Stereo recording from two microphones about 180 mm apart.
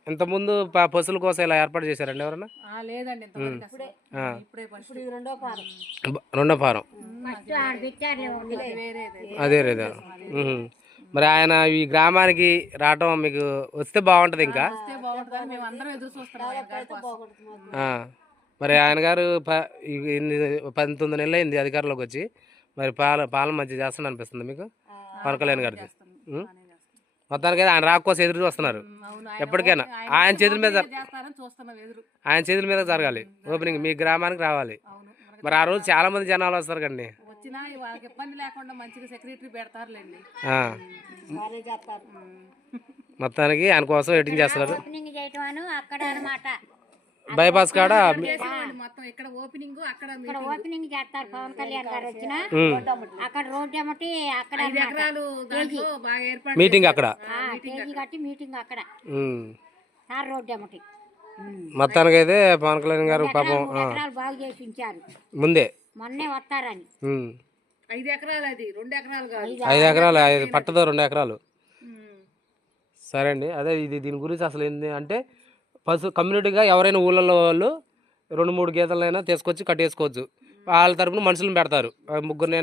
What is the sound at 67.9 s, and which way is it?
A woman's voice, 90° right.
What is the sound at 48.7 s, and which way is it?
A man's voice, 90° right.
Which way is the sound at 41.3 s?
15° left (ahead or behind).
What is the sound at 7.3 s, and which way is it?
A woman's voice, 60° left (ahead or behind).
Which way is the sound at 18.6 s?
10° right (ahead or behind).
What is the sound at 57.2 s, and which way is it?
A man's voice, 90° right.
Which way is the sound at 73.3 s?
30° right (ahead or behind).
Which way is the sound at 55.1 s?
90° right.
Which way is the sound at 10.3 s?
20° right (ahead or behind).